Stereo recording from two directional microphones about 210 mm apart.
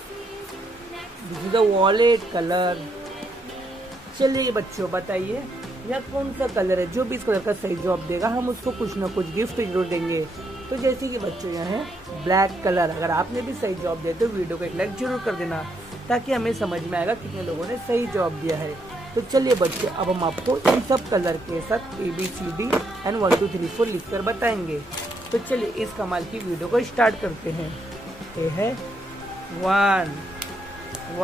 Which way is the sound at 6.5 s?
10° right (ahead or behind).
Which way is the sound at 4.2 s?
15° right (ahead or behind).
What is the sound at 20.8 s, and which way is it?
Speech, 15° right (ahead or behind).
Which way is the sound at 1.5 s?
25° right (ahead or behind).